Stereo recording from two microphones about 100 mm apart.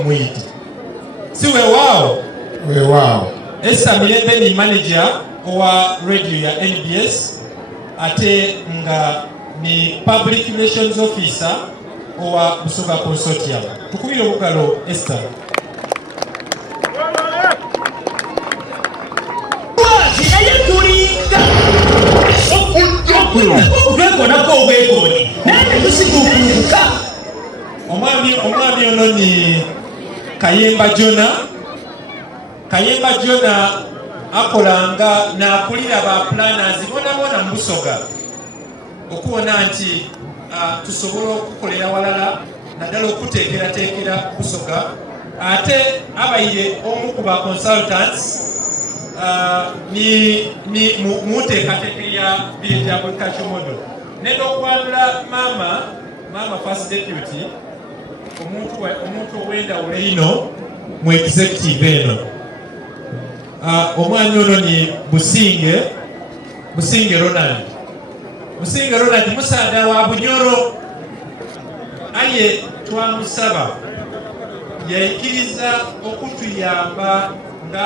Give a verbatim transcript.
mwiti si we wao we wao Esa Mirembe ni manager wa radio ya N B S ate nga ni public relations officer wa Busoga Consortium. Tukubire bukalo Esther. Ubeko nako ubeko ni. Nani kusikuka? Omwami omwami ono ni Kayemba Jona. Kayemba Jona akolanga na kulira ba planners bona bona Busoga. Okuona nti uh, tusobola okukolera walala nadala okuteekera teekera Busoga ate abayire omu ku ba consultants uh, ni ni muteekateeka ya village agriculture model nendo okwanula mama mama first deputy omuntu omuntu owenda oleino mu executive eno uh, omwanya ono ni Businge Businge Ronald Musinga Ronald Musada wa Bunyoro aye twamusaba yaikiriza okutuyamba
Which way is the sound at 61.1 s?
40° right (ahead or behind).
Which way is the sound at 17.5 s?
20° left (ahead or behind).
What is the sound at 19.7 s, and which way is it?
Music, 45° right (ahead or behind).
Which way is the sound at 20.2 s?
45° right (ahead or behind).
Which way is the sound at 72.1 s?
45° right (ahead or behind).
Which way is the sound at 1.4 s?
40° right (ahead or behind).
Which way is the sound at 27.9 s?
45° right (ahead or behind).